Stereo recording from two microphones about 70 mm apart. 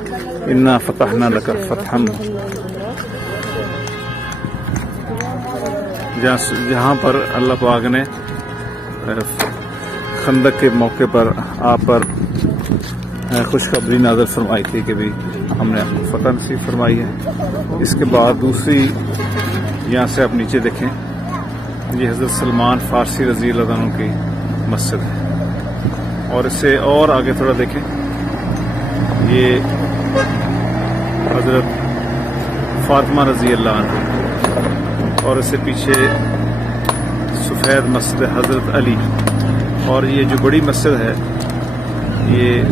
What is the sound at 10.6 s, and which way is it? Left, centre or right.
Speech, left.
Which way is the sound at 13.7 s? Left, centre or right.
Left.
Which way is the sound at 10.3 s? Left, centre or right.
Centre.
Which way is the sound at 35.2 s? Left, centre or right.
Centre.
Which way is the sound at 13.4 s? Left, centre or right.
Left.